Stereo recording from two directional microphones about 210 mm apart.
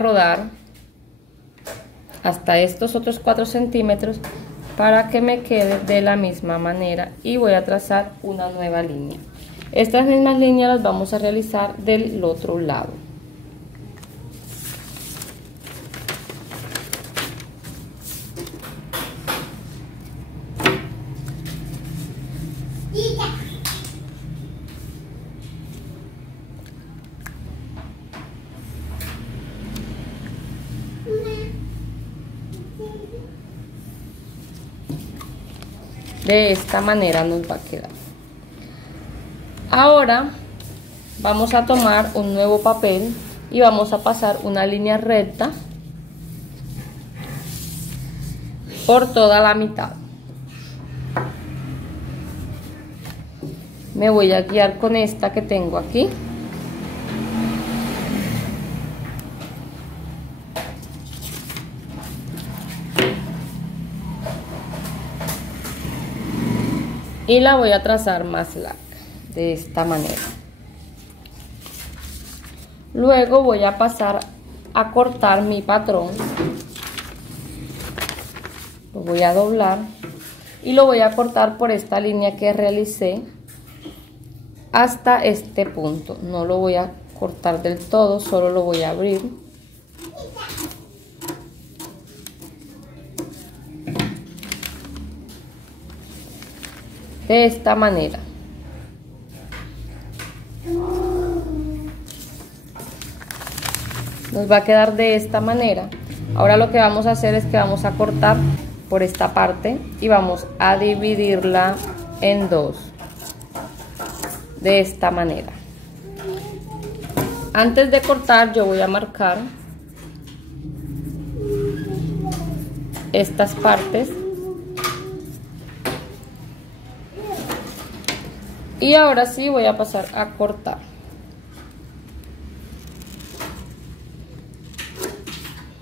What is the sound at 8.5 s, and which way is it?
A woman's voice, 50° left (ahead or behind).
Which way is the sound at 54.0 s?
15° left (ahead or behind).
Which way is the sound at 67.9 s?
25° left (ahead or behind).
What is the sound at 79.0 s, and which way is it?
A woman's voice, 20° left (ahead or behind).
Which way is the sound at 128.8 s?
20° left (ahead or behind).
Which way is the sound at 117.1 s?
30° left (ahead or behind).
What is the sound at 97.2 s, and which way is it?
A woman's voice, 20° left (ahead or behind).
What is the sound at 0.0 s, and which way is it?
A woman's voice, 50° left (ahead or behind).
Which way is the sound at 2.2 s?
35° left (ahead or behind).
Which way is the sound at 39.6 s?
20° left (ahead or behind).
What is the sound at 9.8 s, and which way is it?
A woman's voice, 30° left (ahead or behind).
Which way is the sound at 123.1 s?
30° left (ahead or behind).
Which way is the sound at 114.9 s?
10° left (ahead or behind).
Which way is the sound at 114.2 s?
15° left (ahead or behind).